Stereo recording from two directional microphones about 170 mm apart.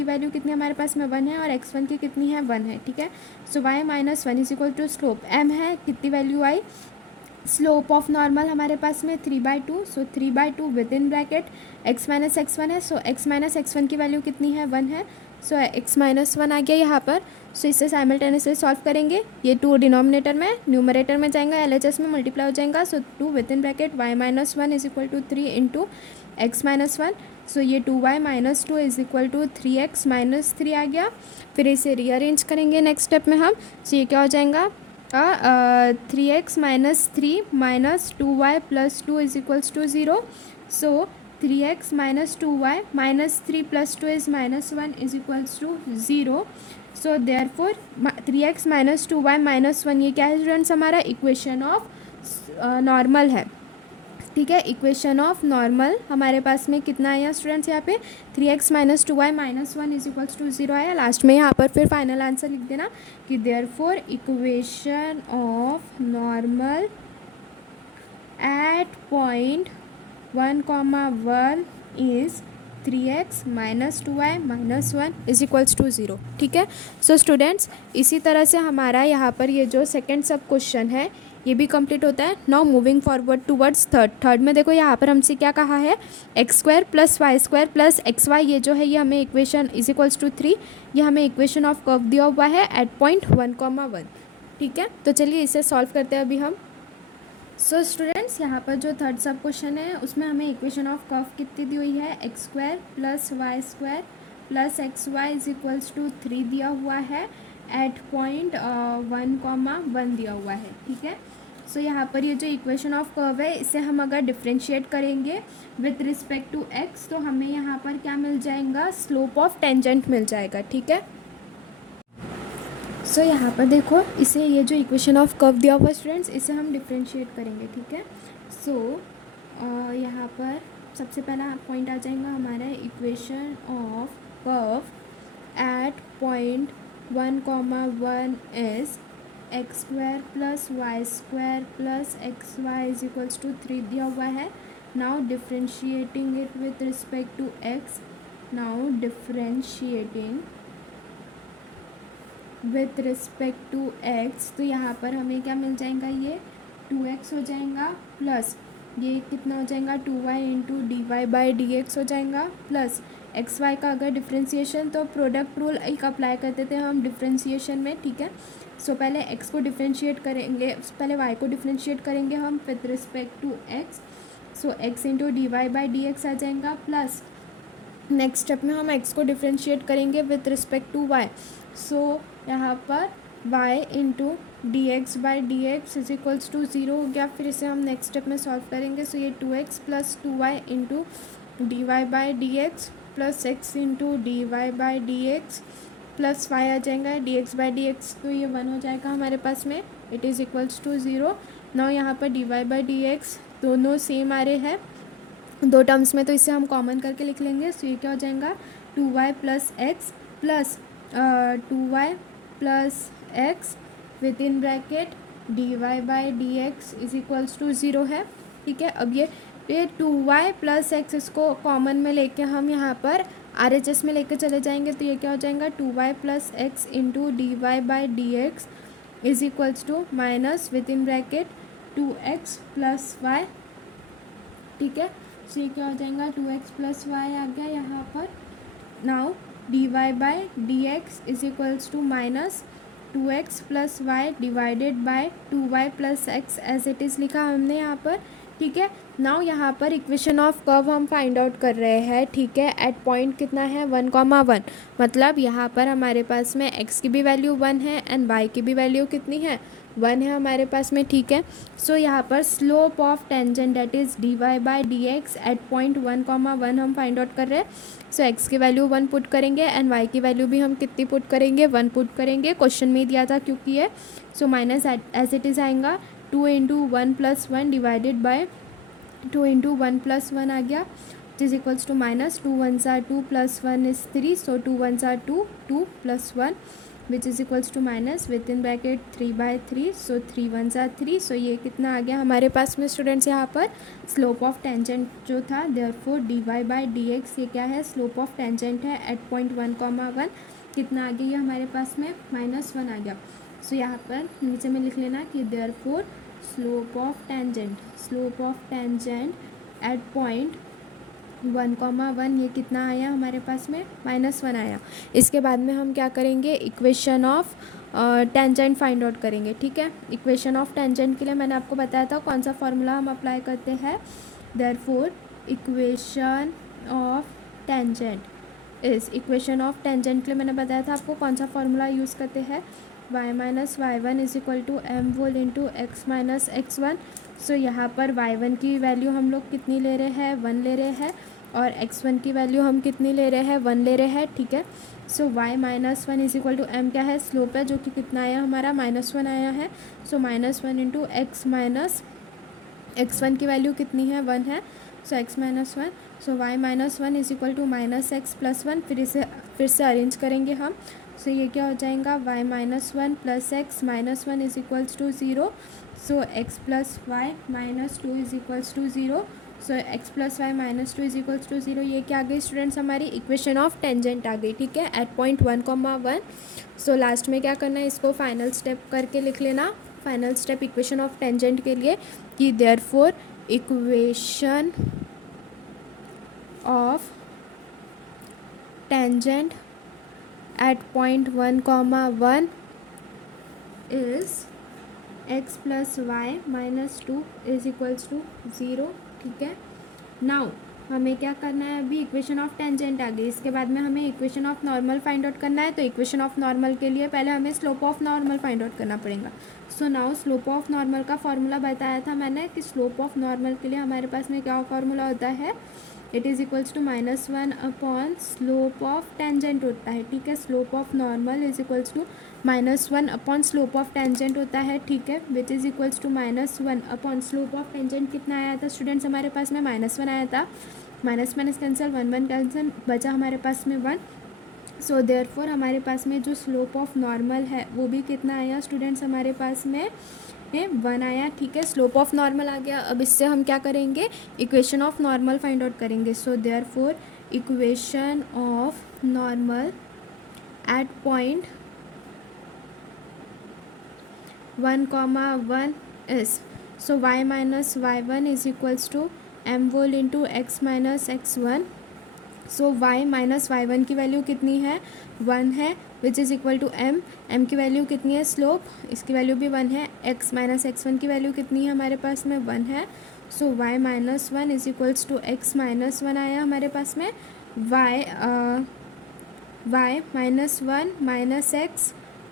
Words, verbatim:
Value कितनी हमारे पास में वन है और एक्स वन की कितनी है वन है, ठीक है। सो Y minus one is equal to slope M है, कितनी value I, slope of normal हमारे पास में three by two, so three by two with in bracket x minus x one है, सो एक्स माइनस एक्स वन की value कितनी है one है, सो x minus one आ गया यहाँ पर। सो इससे साइमल्टेनियसली सॉल्व करेंगे, ये टू डिनोमिनेटर में न्यूमरेटर में जाएगा, एल एच एस में मल्टीप्लाई हो जाएगा, सो to with in bracket Y minus one is equal to three into x minus one, सो ये to Y minus two is equal to three x minus three आ गया। फिर इसे rearrange करेंगे next step में हम, सो ये क्या हो जाएगा three x minus three minus two Y plus two is equals to zero, so three x minus two Y minus three plus two is minus one is equals to zero. So therefore three x minus two Y minus one ये क्या है students, हमारा equation of normal है, ठीक है। Equation of normal हमारे पास में कितना आया स्टूडेंट्स, यहाँ पे three x minus two Y minus one is equals to zero आया। लास्ट में यहाँ पर फिर फाइनल आंसर लिख देना कि therefore equation of normal at point one comma one is three x minus two Y minus one is equals to zero, ठीक है। सो स्टूडेंट्स इसी तरह से हमारा यहाँ पर ये जो सेकेंड सब क्वेश्चन है ये भी कंप्लीट होता है। Now moving forward towards third third में देखो यहाँ पर हमसे क्या कहा है, x square plus Y square plus x Y ये जो है ये हमें equation is equals to three, ये हमें इक्वेशन ऑफ कर्व दिया हुआ है eight point one comma one, ठीक है। तो चलिए इसे सॉल्व करते हैं अभी हम। सो स्टूडेंट्स यहाँ पर जो थर्ड सब क्वेश्चन है उसमें हमें इक्वेशन ऑफ कर्व कितनी दी हुई है, x square plus Y square plus x Y is equals to three दिया हुआ है, eight point one comma one दिया हुआ है, ठीक है। सो so, यहाँ पर ये जो इक्वेशन ऑफ कर्व है इसे हम अगर डिफ्रेंशिएट करेंगे विथ रिस्पेक्ट टू एक्स तो हमें यहाँ पर क्या मिल जाएगा, स्लोप ऑफ टेंजेंट मिल जाएगा, ठीक है। सो so, यहाँ पर देखो इसे ये जो इक्वेशन ऑफ कर्व दिया हुआ स्टूडेंट्स इसे हम डिफ्रेंशिएट करेंगे, ठीक है। सो so, यहाँ पर सबसे पहला पॉइंट आ जाएगा हमारा equation of curve at point one comma one is x square plus Y square plus x Y is equals to three दिया हुआ है। Now differentiating it with respect to x, now differentiating with respect to x तो यहाँ पर हमें क्या मिल जाएगा, ये टू एक्स हो जाएगा प्लस ये कितना हो जाएगा to Y into D Y by D x हो जाएगा प्लस एक्स वाई का अगर डिफ्रेंशिएशन तो प्रोडक्ट रूल एक अप्लाई करते थे हम डिफ्रेंशिएशन में, ठीक है। सो so, पहले x को डिफ्रेंशिएट करेंगे, पहले y को डिफ्रेंशिएट करेंगे हम with respect to x, so x into D Y by D x आ जाएगा प्लस नेक्स्ट स्टेप में हम x को डिफ्रेंशिएट करेंगे विथ रिस्पेक्ट टू y, सो यहाँ पर y into D x by D x is equals to zero हो गया। फिर इसे हम नेक्स्ट स्टेप में सॉल्व करेंगे, सो so, ये to x plus two Y into D Y by D x plus x into D Y by D x plus Y आ जाएगा D x by D x तो ये वन हो जाएगा हमारे पास में, it is equals to zero. Now यहाँ पर D Y by D x दोनों सेम आ रहे हैं दो टर्म्स में तो इसे हम कॉमन करके लिख लेंगे। सो ये क्या हो जाएगा to Y plus x plus two Y plus x with in bracket D Y by D x is equals to zero है, ठीक है। अब ये ये टू वाई प्लस एक्स इसको कॉमन में लेके हम यहाँ पर आर एच एस में लेके चले जाएंगे तो ये क्या हो जाएगा to Y plus x into D Y by D x is equals to minus with in bracket to x plus Y, ठीक है। सो ये क्या हो जाएगा टू एक्स प्लस वाई आ गया यहाँ पर। Now D Y by D x is equals to minus two x plus Y divided by two Y plus x as it is लिखा हमने यहाँ पर, ठीक है। नाउ यहाँ पर इक्वेशन ऑफ कर्व हम फाइंड आउट कर रहे हैं, ठीक है। एट पॉइंट कितना है वन कॉमा वन, मतलब यहाँ पर हमारे पास में एक्स की भी वैल्यू वन है एंड वाई की भी वैल्यू कितनी है, वन है हमारे पास में, ठीक है। सो so, यहाँ पर slope of tangent that is D Y by D x eight point one comma one हम फाइंड आउट कर रहे हैं। सो so, एक्स की वैल्यू वन पुट करेंगे एंड वाई की वैल्यू भी हम कितनी पुट करेंगे, वन पुट करेंगे, क्वेश्चन में ही दिया था क्योंकि ये। So minus as it is आएगा two into one plus one divided by two into one plus one आ गया, is equals to minus two one सा two plus one is three, so to one सा to, two plus one which is equals to minus with in bracket three by three, so three one सा three. सो ये कितना आ गया हमारे पास में students यहाँ पर स्लोप ऑफ टेंजेंट जो था, therefore D Y by D x ये क्या है, स्लोप ऑफ टेंजेंट है eight point one comma one, कितना आ गया ये हमारे पास में माइनस वन आ गया। सो so, यहाँ पर नीचे में लिख लेना कि therefore slope of tangent, slope of tangent at point one comma one ये कितना आया हमारे पास में, माइनस वन आया। इसके बाद में हम क्या करेंगे, equation of tangent find out करेंगे, ठीक है। इक्वेशन ऑफ टेंजेंट के लिए मैंने आपको बताया था कौन सा फॉर्मूला हम अप्लाई करते हैं, देयरफॉर इक्वेशन ऑफ टेंजेंट इस इक्वेशन ऑफ टेंजेंट के लिए मैंने बताया था आपको कौन सा फॉर्मूला यूज़ करते हैं, Y minus Y one is equal to M wall into x minus x one. सो यहाँ पर वाई वन की वैल्यू हम लोग कितनी ले रहे हैं, वन ले रहे हैं, और एक्स वन की वैल्यू हम कितनी ले रहे हैं, वन ले रहे हैं, ठीक है। सो Y minus one is equal to M क्या है, स्लोप है, जो कि कितना आया हमारा माइनस वन आया है। So minus one into x minus x one की वैल्यू कितनी है, वन है, सो x minus one, so Y minus one is equal to minus x plus one, फिर इसे फिर से अरेंज करेंगे हम। सो so, ये क्या हो जाएगा, y minus one plus x minus one is equals to zero, so x plus Y minus two is equals to zero, so x plus Y minus two is equals to zero. ये क्या आ गई students, हमारी equation of tangent आ गई, ठीक है, eight point one comma one. So last में क्या करना है, इसको फाइनल स्टेप करके लिख लेना, final step equation of tangent के लिए कि therefore equation of tangent at point one comma one is x plus y minus to is equals to zero, ठीक है। नाउ हमें क्या करना है, अभी इक्वेशन ऑफ टेंजेंट आ गई, इसके बाद में हमें equation of normal find out करना है। तो इक्वेशन ऑफ नॉर्मल के लिए पहले हमें slope of normal find out करना पड़ेगा। So now slope of normal का फॉर्मूला बताया था मैंने कि स्लोप ऑफ नॉर्मल के लिए हमारे पास में क्या फॉर्मूला होता है, it is equals to minus one upon slope of tangent होता है, ठीक है। Slope of normal is equals to minus one upon slope of tangent होता है, ठीक है, which is equals to minus one upon slope of tangent कितना आया था स्टूडेंट्स, हमारे पास में माइनस वन आया था, minus minus cancel, one one cancel, बचा हमारे पास में वन। सो देयरफॉर हमारे पास में जो स्लोप ऑफ नॉर्मल है वो भी कितना आया स्टूडेंट्स, हमारे पास में वन आया, ठीक है। स्लोप ऑफ नॉर्मल आ गया। अब इससे हम क्या करेंगे, equation of normal find out करेंगे। So therefore equation of normal at point one comma one is, so Y minus Y one is equals to M wall into x minus x one. So Y minus Y one की value कितनी है, one है, which is equal to M, M की value कितनी है, slope, इसकी value भी one है, एक्स माइनस एक्स वन की वैल्यू कितनी है हमारे पास में, वन है। सो Y minus one is equals to x minus one आया हमारे पास में, Y Y minus one minus x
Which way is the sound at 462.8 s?
90° left.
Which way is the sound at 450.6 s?
90° left.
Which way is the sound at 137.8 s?
90° left.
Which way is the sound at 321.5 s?
90° left.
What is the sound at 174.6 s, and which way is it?
A woman's voice, 90° left.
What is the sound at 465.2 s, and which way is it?
A woman's voice, 90° left.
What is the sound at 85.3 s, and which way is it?
A woman's voice, 90° left.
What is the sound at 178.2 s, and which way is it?
A woman's voice, 90° left.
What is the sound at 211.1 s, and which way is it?
A woman's voice, 90° left.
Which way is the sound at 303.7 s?
90° left.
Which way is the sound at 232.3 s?
90° left.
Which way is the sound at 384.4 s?
90° left.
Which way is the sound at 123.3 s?
90° left.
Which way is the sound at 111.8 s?
90° left.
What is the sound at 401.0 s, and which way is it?
Speech, 90° left.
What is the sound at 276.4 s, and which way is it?
Speech, 90° left.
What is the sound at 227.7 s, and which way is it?
A woman's voice, 90° left.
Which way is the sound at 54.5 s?
90° left.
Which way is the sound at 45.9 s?
90° left.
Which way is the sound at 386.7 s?
90° left.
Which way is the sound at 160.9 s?
90° left.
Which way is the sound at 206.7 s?
90° left.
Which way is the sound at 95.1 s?
65° left (ahead or behind).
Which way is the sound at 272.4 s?
90° left.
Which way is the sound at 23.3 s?
90° left.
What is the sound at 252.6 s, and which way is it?
A woman's voice, 50° left (ahead or behind).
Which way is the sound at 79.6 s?
50° left (ahead or behind).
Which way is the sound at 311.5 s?
90° left.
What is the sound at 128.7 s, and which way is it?
A woman's voice, 90° left.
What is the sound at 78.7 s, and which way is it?
A woman's voice, 70° left (ahead or behind).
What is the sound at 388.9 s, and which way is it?
A woman's voice, 90° left.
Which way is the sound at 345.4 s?
90° left.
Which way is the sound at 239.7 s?
90° left.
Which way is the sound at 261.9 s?
90° left.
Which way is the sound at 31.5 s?
70° left (ahead or behind).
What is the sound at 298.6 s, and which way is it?
A woman's voice, 90° left.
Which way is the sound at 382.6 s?
80° left.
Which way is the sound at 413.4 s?
90° left.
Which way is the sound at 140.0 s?
90° left.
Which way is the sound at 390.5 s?
90° left.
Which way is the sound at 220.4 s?
90° left.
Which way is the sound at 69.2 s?
90° left.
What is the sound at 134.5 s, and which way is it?
A woman's voice, 90° left.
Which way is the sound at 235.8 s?
90° left.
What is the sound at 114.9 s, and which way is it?
A woman's voice, 90° left.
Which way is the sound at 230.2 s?
90° left.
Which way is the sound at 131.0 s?
90° left.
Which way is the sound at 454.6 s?
90° left.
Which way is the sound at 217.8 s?
90° left.